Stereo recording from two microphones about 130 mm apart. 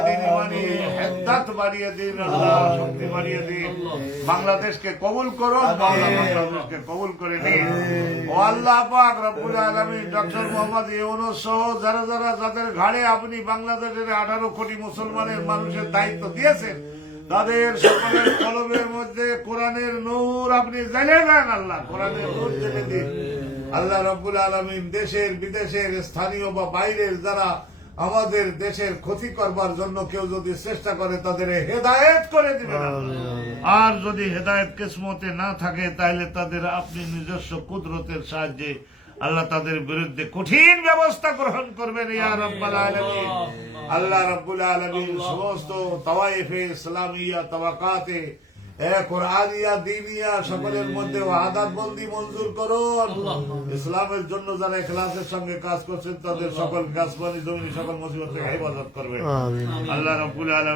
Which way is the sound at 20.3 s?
15° right (ahead or behind).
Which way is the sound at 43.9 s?
25° right (ahead or behind).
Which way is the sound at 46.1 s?
25° right (ahead or behind).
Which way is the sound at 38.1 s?
Centre (ahead or behind).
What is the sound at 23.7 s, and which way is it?
A man's voice, 25° right (ahead or behind).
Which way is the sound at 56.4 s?
25° right (ahead or behind).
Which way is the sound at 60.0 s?
15° right (ahead or behind).